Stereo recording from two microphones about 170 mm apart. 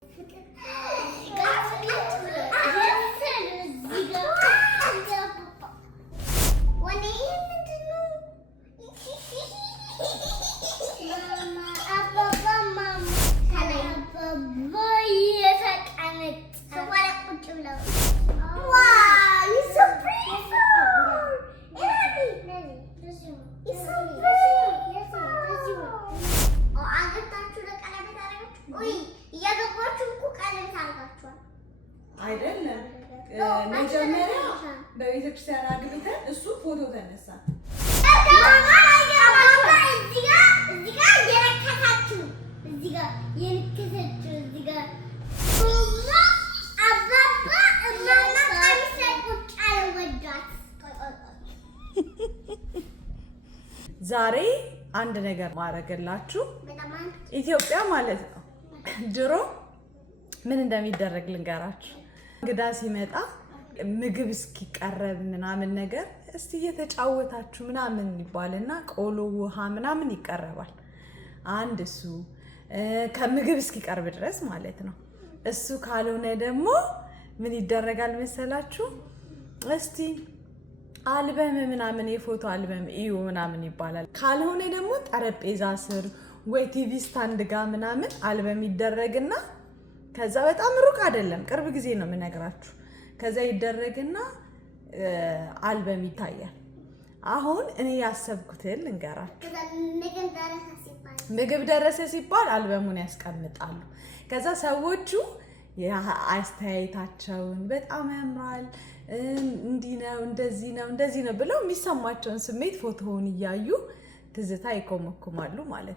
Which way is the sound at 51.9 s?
25° left (ahead or behind).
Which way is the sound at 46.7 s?
10° right (ahead or behind).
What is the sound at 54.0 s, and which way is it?
A woman's voice, 15° right (ahead or behind).